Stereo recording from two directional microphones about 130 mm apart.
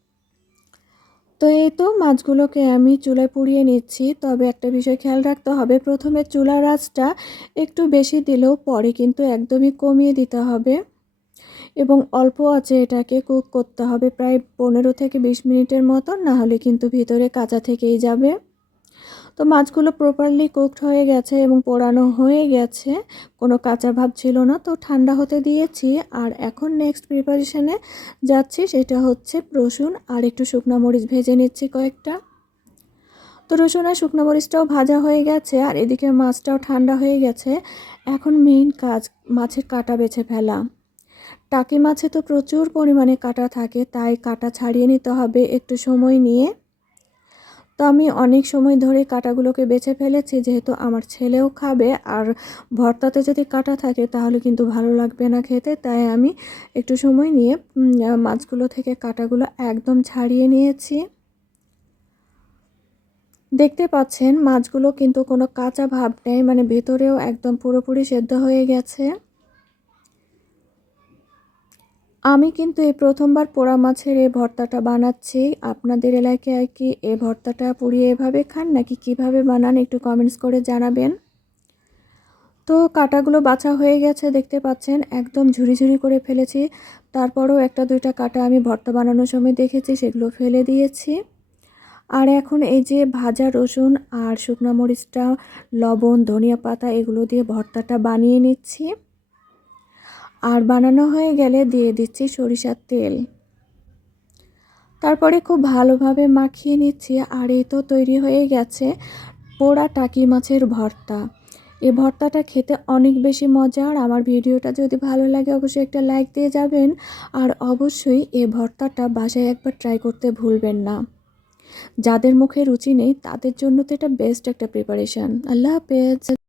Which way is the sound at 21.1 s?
30° left (ahead or behind).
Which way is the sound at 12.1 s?
30° left (ahead or behind).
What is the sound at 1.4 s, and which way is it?
Speech, 35° left (ahead or behind).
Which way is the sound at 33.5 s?
30° left (ahead or behind).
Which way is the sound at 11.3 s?
30° left (ahead or behind).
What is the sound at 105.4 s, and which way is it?
Speech, 25° left (ahead or behind).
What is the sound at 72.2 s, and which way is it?
Speech, 25° left (ahead or behind).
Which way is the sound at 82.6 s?
25° left (ahead or behind).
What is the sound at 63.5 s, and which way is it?
Speech, 25° left (ahead or behind).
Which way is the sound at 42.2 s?
25° left (ahead or behind).